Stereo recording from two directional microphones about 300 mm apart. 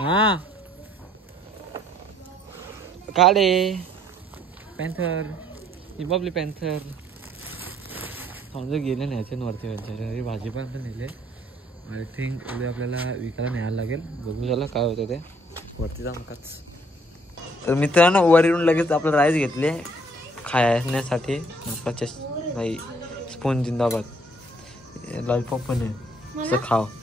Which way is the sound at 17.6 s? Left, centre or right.
Centre.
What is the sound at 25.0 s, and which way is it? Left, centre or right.
A man's voice, centre.